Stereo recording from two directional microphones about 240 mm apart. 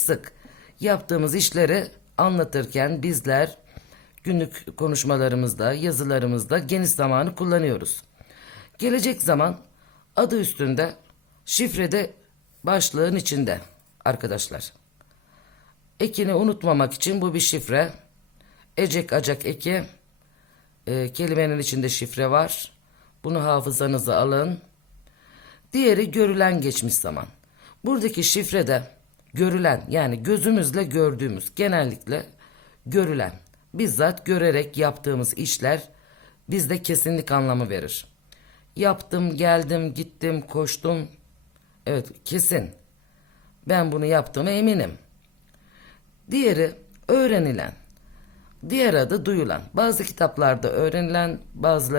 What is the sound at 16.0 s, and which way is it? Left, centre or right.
Speech, left.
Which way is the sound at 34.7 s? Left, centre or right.
Left.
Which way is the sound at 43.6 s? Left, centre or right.
Left.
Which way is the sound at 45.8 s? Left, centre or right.
Left.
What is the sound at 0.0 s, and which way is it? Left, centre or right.
Speech, left.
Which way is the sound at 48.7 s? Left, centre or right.
Left.